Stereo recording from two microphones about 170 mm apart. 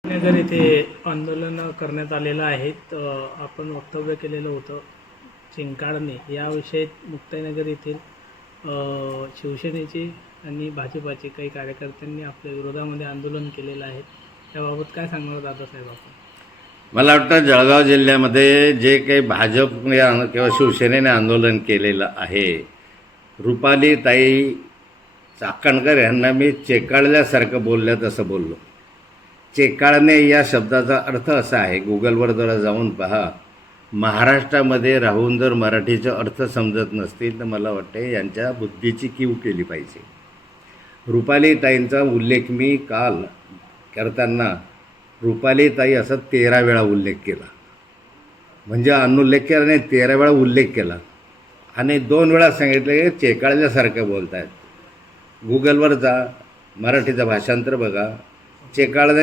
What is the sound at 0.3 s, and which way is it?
A man's voice, 55° left (ahead or behind).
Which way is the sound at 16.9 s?
10° right (ahead or behind).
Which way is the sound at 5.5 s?
55° left (ahead or behind).